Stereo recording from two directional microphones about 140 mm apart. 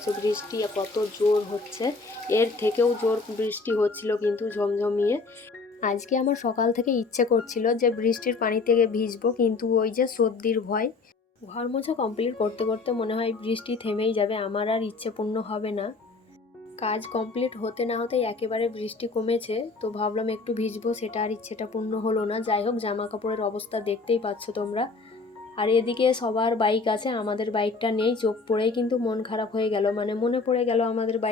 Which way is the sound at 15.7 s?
45° left (ahead or behind).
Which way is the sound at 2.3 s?
20° left (ahead or behind).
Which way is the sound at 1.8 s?
30° left (ahead or behind).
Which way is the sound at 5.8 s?
65° left (ahead or behind).